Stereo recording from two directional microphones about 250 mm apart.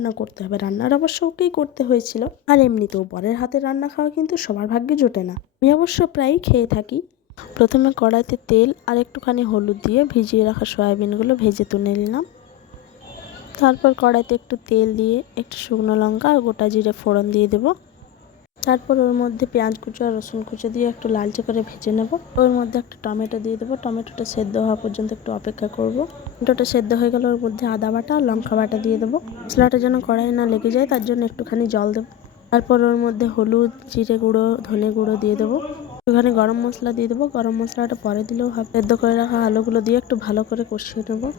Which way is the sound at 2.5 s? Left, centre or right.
Left.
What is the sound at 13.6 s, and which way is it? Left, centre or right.
A woman's voice, left.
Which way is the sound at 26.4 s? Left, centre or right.
Left.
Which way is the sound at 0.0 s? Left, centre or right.
Left.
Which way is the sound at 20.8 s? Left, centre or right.
Left.